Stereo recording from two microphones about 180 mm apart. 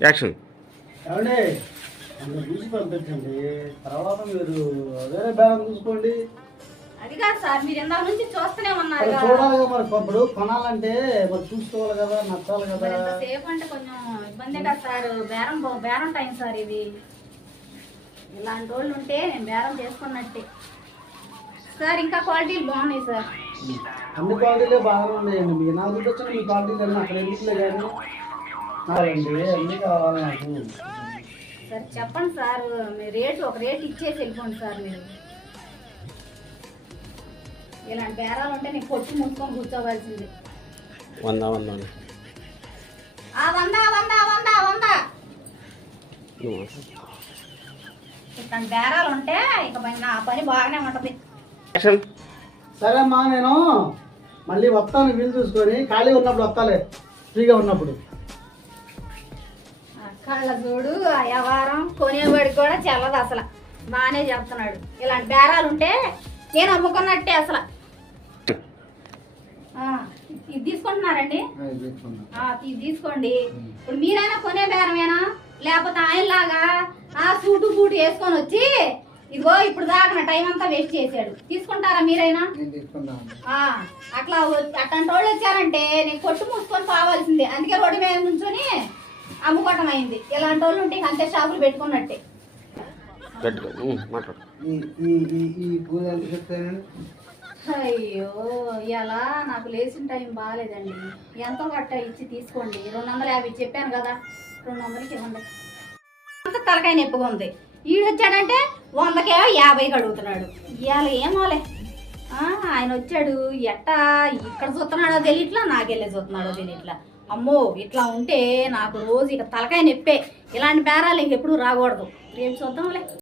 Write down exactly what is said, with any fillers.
Action. ఏమండి అందులో చూసి పంపించండి, తర్వాత మీరు వేరే బేరం చూసుకోండి. అది కాదు సార్, మీరు ఇందాక నుంచి చూస్తూనే ఉన్నారు. చూడాలి కదా మరి, ఇప్పుడు కొనాలంటే మరి చూసుకోవాలి కదా, నచ్చాలి కదా. సేఫ్ అంటే కొంచెం ఇబ్బంది కదా సార్, బేరం బేరం టైం సార్ ఇది. ఇలాంటి వాళ్ళు ఉంటే నేను బేరం చేసుకున్నట్టే సార్. ఇంకా క్వాలిటీలు బాగున్నాయి సార్, అన్ని క్వాలిటీలే బాగా ఉన్నాయండి. మీకు నాకు చూపించిన మీ క్వాలిటీలు అన్నీ అక్కడ ఎందుకులే కానీ అండి, అన్నీ కావాలి నాకు. సార్ చెప్పండి సార్, మీ రేటు ఒక రేటు ఇచ్చేసి వెళ్ళిపోండి సార్. మీరు ఇలాంటి బేరాలు ఉంటే నేను కొట్టి ముట్టుకొని కూర్చోవలసింది. వంద వంద వంద వంద వంద వంద ఇట్లాంటి బేరాలు ఉంటే ఇక నా పని బాగానే ఉంటది. సరే అమ్మా, నేను మళ్ళీ వస్తాను వీలు చూసుకొని, ఖాళీ ఉన్నప్పుడు వస్తాలే, ఫ్రీగా ఉన్నప్పుడు. కళ్ళ చూడు ఆ వ్యవహారం కొనేవాడికి కూడా చెల్లదు అసలు, బాగానే చెప్తున్నాడు. ఇలాంటి బేరాలు ఉంటే నేను అమ్ముకున్నట్టే అసలు. ఇది తీసుకుంటున్నారండి, ఇది తీసుకోండి. ఇప్పుడు మీరైనా కొనే బేరమేనా, లేకపోతే ఆయనలాగా ఆ సూటు బూటు వేసుకొని వచ్చి ఇదిగో ఇప్పుడు దాకా నా టైం అంతా వేస్ట్ చేశాడు. తీసుకుంటారా మీరైనా? అట్లా అట్లాంటి వాళ్ళు వచ్చారంటే నేను కొట్టు మూసుకొని కావాల్సిందే. అందుకే రోడ్డు మీద నుంచొని అమ్ముకోవటం అయింది. ఇలాంటి వాళ్ళు ఉంటే అంతే షాపులు పెట్టుకున్నట్టే. అయ్యో ఇలా నాకు లేచిన టైం బాగాలేదండి. ఎంతో గట్ట ఇచ్చి తీసుకోండి. రెండు వందల యాభై చెప్పాను కదా, రెండు వందలకి ఇవ్వండి. అంత తలకాయ నొప్పిగా ఉంది. ఈడు వచ్చాడంటే వందకేమో యాభైకి అడుగుతున్నాడు. ఇవాళ ఏమోలే, ఆయన వచ్చాడు ఎట్టా ఇక్కడ చూస్తున్నాడో తెలియట్లా, నాకెళ్ళే చూస్తున్నాడో తెలియట్లా. అమ్మో ఇట్లా ఉంటే నాకు రోజు ఇక తలకాయ నొప్పే. ఇలాంటి బేరాలు ఇంకెప్పుడు రాకూడదు. రేపు చూద్దాంలే.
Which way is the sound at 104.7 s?
Centre (ahead or behind).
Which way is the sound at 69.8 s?
10° right (ahead or behind).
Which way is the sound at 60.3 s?
20° left (ahead or behind).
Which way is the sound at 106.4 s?
Centre (ahead or behind).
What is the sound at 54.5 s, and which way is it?
A man's voice, 10° right (ahead or behind).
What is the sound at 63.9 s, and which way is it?
A woman's voice, 5° left (ahead or behind).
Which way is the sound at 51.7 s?
20° left (ahead or behind).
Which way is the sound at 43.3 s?
10° left (ahead or behind).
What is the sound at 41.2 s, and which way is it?
Speech, 20° left (ahead or behind).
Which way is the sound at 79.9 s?
15° right (ahead or behind).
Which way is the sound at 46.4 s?
Centre (ahead or behind).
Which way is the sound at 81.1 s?
Centre (ahead or behind).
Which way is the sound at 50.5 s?
10° right (ahead or behind).